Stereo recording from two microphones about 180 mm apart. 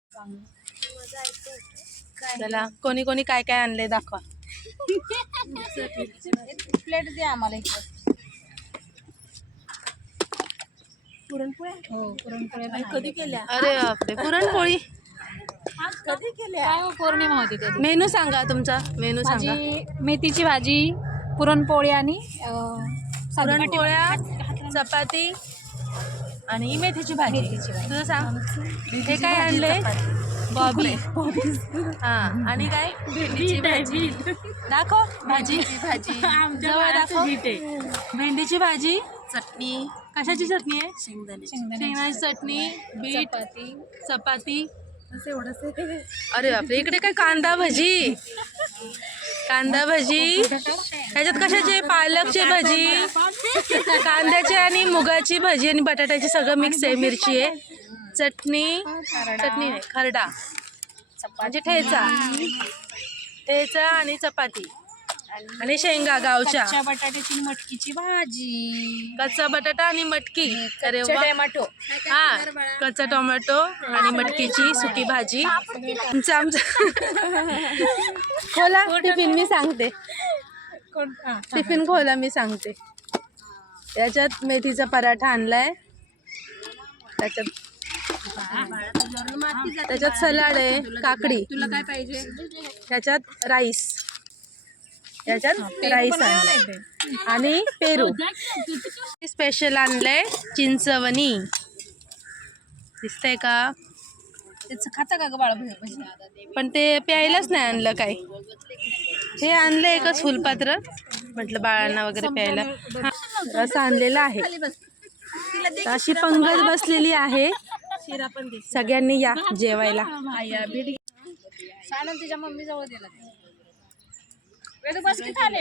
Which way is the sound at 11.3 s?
40° right (ahead or behind).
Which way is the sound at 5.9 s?
50° right (ahead or behind).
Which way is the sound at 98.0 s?
35° right (ahead or behind).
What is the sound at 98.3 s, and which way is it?
A woman's voice, 65° right (ahead or behind).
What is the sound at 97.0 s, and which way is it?
Speech, 10° right (ahead or behind).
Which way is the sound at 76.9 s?
55° right (ahead or behind).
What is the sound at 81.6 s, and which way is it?
A woman's voice, 15° right (ahead or behind).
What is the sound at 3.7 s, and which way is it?
Speech, 15° left (ahead or behind).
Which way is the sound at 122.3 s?
45° left (ahead or behind).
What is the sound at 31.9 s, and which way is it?
A woman's voice, 10° right (ahead or behind).